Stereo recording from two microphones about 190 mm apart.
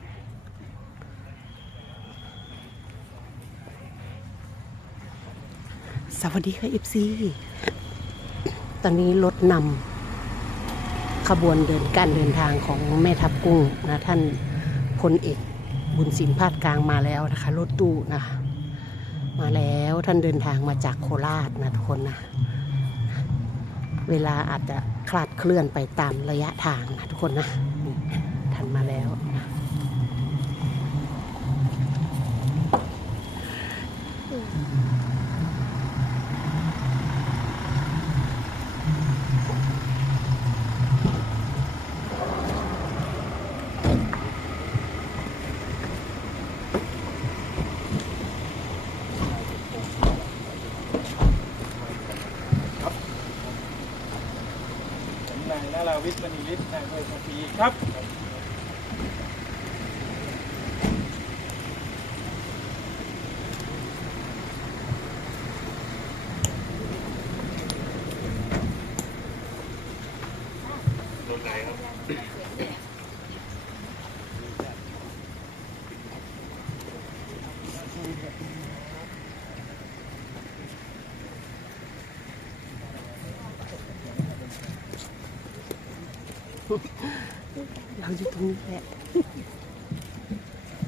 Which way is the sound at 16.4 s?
20° left (ahead or behind).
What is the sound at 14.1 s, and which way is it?
Speech, 20° left (ahead or behind).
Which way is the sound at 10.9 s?
5° left (ahead or behind).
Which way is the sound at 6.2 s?
5° left (ahead or behind).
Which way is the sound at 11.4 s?
20° left (ahead or behind).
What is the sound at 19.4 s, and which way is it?
Speech, 20° left (ahead or behind).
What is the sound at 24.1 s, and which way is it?
Speech, 15° left (ahead or behind).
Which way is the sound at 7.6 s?
10° left (ahead or behind).